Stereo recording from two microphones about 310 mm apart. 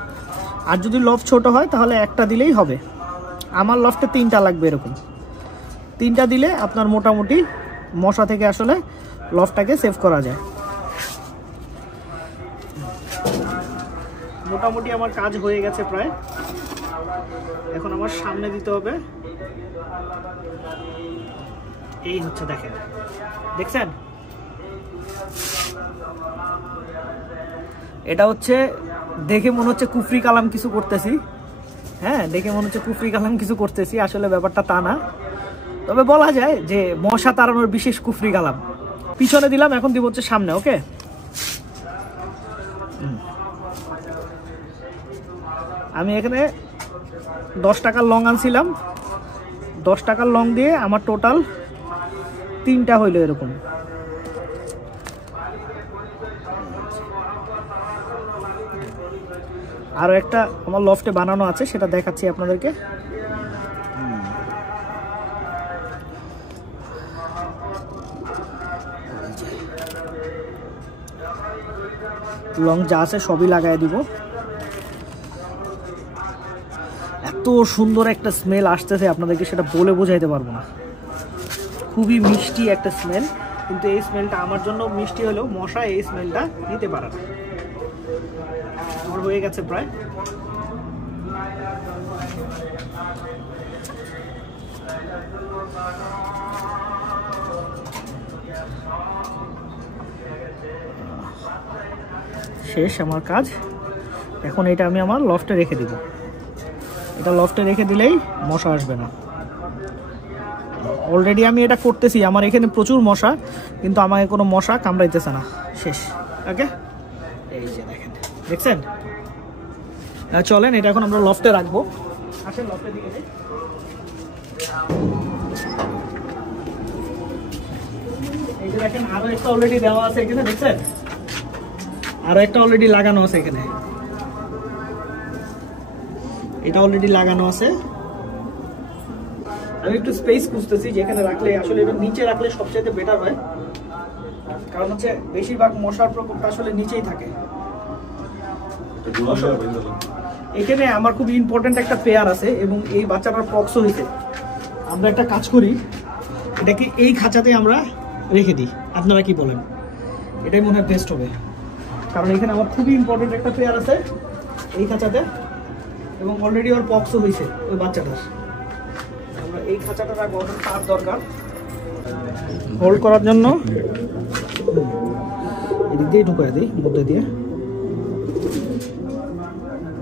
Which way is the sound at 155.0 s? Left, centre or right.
Centre.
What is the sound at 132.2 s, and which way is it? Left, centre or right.
Speech, right.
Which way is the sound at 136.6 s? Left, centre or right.
Right.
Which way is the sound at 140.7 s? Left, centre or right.
Centre.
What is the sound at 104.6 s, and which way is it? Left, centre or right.
Speech, centre.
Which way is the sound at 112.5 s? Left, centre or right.
Centre.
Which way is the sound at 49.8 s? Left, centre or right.
Centre.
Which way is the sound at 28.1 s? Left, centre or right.
Centre.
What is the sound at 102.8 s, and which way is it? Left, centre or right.
Speech, centre.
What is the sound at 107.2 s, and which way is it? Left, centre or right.
Speech, centre.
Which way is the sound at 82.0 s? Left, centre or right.
Centre.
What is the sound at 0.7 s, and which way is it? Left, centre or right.
A woman's voice, centre.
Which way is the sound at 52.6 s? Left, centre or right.
Centre.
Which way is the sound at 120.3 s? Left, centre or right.
Right.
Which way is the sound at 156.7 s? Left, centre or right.
Left.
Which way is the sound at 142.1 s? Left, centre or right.
Centre.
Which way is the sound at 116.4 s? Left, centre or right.
Centre.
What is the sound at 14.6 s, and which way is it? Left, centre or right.
A man's voice, centre.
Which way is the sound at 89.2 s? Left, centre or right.
Centre.